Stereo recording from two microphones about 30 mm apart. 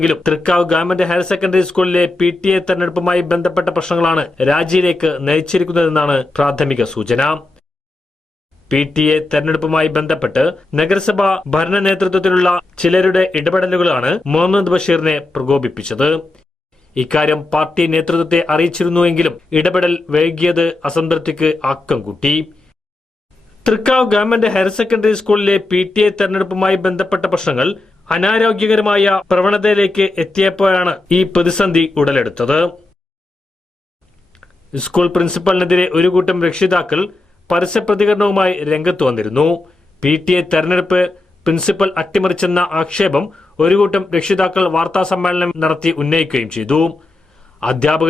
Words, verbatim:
എങ്കിലും Thrikkavu government higher secondary സ്കൂളിലെ P T A തെരഞ്ഞെടുപ്പുമായി ബന്ധപ്പെട്ട പ്രശ്നങ്ങളാണ് രാജിയിലേക്ക് നയിച്ചിരിക്കുന്നതെന്നാണ് പ്രാഥമിക സൂചന. പി ടി എ തെരഞ്ഞെടുപ്പുമായി ബന്ധപ്പെട്ട് നഗരസഭ ഭരണ നേതൃത്വത്തിലുള്ള ചിലരുടെ ഇടപെടലുകളാണ് മുഹമ്മദ് ബഷീറിനെ പ്രകോപിപ്പിച്ചത്. ഇക്കാര്യം പാർട്ടി നേതൃത്വത്തെ അറിയിച്ചിരുന്നുവെങ്കിലും ഇടപെടൽ വൈകിയത് അസംതൃപ്തിക്ക് ആക്കം കൂട്ടി. തൃക്കാവ് ഗവൺമെന്റ് ഹയർ സെക്കൻഡറി സ്കൂളിലെ പി ടി എ തെരഞ്ഞെടുപ്പുമായി ബന്ധപ്പെട്ട പ്രശ്നങ്ങൾ അനാരോഗ്യകരമായ പ്രവണതയിലേക്ക് എത്തിയപ്പോഴാണ് ഈ പ്രതിസന്ധി ഉടലെടുത്തത്. സ്കൂൾ പ്രിൻസിപ്പലിനെതിരെ ഒരു കൂട്ടം രക്ഷിതാക്കൾ പരസ്യ പ്രതികരണവുമായി രംഗത്ത് വന്നിരുന്നു. പി ടി എ തെരഞ്ഞെടുപ്പ് പ്രിൻസിപ്പൽ അട്ടിമറിച്ചെന്ന ആക്ഷേപം ഒരു കൂട്ടം രക്ഷിതാക്കൾ വാർത്താ സമ്മേളനം നടത്തി ഉന്നയിക്കുകയും ചെയ്തു. അധ്യാപകർ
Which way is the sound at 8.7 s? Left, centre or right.
Left.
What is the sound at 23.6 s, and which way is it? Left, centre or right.
A man's voice, left.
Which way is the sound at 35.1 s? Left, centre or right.
Left.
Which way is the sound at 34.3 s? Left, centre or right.
Left.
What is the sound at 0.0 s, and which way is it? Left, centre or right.
Speech, left.